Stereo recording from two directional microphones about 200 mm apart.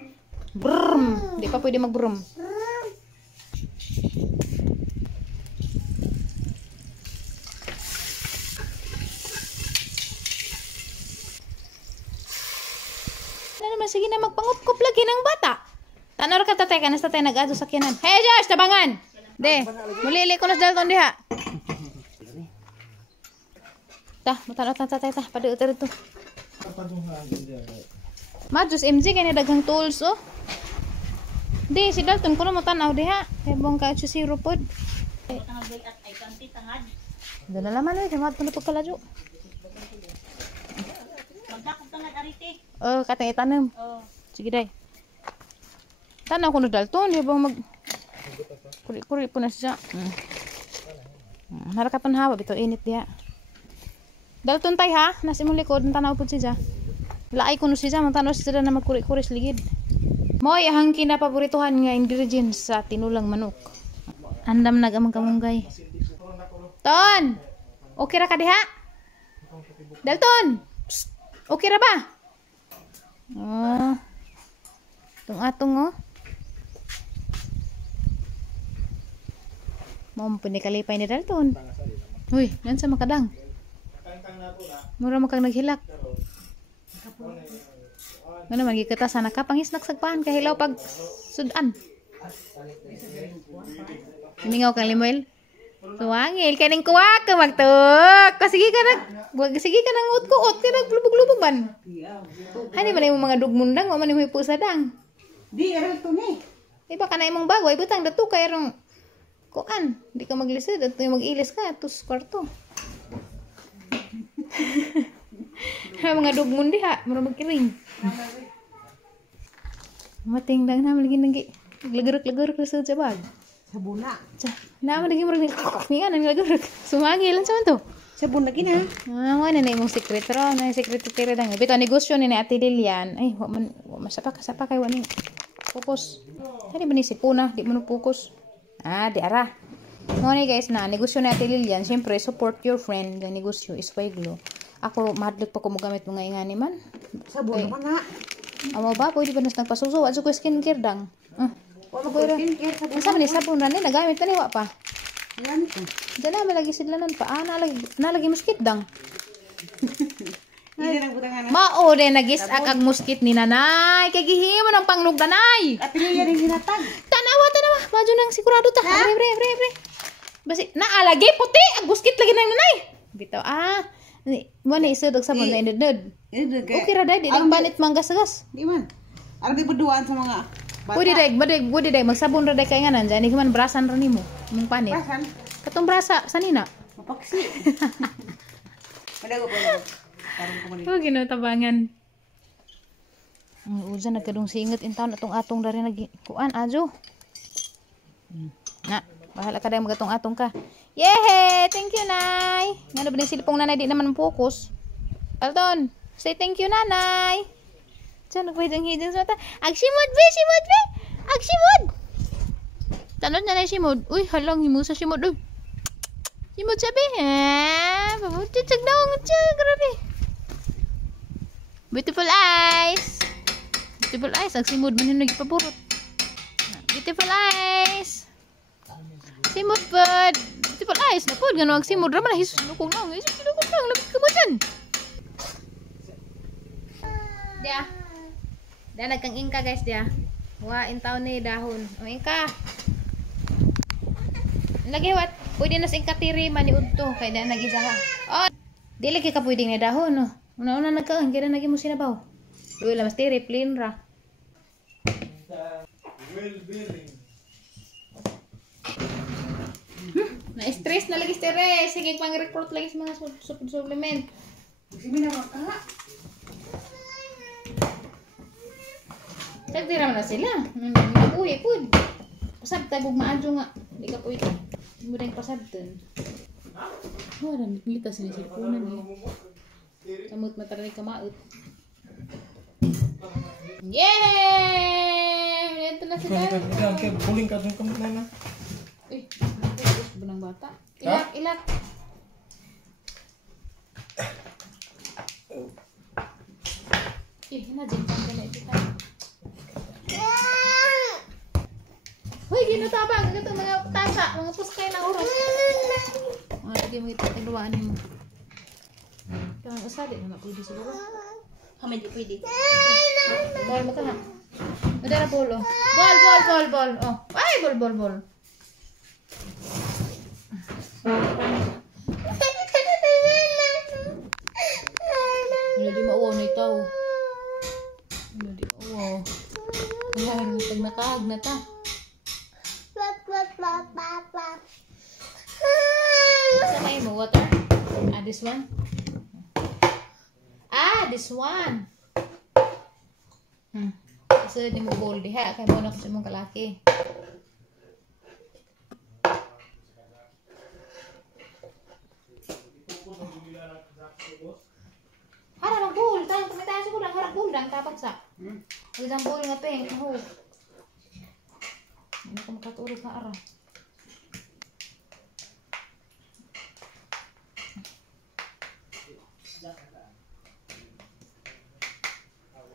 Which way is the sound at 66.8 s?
5° left (ahead or behind).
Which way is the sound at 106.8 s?
10° left (ahead or behind).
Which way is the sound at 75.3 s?
10° left (ahead or behind).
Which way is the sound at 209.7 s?
5° left (ahead or behind).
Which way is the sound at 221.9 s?
Centre (ahead or behind).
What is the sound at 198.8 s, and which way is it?
A woman's voice, 10° left (ahead or behind).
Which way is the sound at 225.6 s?
55° left (ahead or behind).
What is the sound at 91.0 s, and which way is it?
Speech, 10° right (ahead or behind).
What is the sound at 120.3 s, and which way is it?
Speech, 10° left (ahead or behind).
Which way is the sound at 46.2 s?
Centre (ahead or behind).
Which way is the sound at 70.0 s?
10° left (ahead or behind).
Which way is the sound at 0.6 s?
5° left (ahead or behind).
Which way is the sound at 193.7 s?
Centre (ahead or behind).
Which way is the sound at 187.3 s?
15° left (ahead or behind).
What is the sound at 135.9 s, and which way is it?
Speech, centre (ahead or behind).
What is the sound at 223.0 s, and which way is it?
Dishes, 55° left (ahead or behind).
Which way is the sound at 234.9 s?
55° left (ahead or behind).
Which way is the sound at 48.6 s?
10° left (ahead or behind).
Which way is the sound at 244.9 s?
Centre (ahead or behind).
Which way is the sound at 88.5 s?
5° left (ahead or behind).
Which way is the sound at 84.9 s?
5° left (ahead or behind).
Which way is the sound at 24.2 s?
5° left (ahead or behind).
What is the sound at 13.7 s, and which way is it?
A child's voice, 5° left (ahead or behind).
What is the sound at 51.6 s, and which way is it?
A woman's voice, 5° left (ahead or behind).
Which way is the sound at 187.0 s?
5° right (ahead or behind).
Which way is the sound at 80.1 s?
10° left (ahead or behind).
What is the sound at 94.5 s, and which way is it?
A woman's voice, 5° left (ahead or behind).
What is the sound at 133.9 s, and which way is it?
Speech, 20° left (ahead or behind).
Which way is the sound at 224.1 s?
Centre (ahead or behind).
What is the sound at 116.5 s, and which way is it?
Speech, 5° left (ahead or behind).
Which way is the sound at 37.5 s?
15° right (ahead or behind).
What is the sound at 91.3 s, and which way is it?
Speech, 5° left (ahead or behind).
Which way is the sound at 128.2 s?
35° right (ahead or behind).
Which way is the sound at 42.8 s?
5° left (ahead or behind).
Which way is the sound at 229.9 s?
Centre (ahead or behind).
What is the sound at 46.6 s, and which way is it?
A woman's voice, 5° left (ahead or behind).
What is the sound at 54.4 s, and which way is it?
A woman's voice, 15° left (ahead or behind).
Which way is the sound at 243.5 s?
65° right (ahead or behind).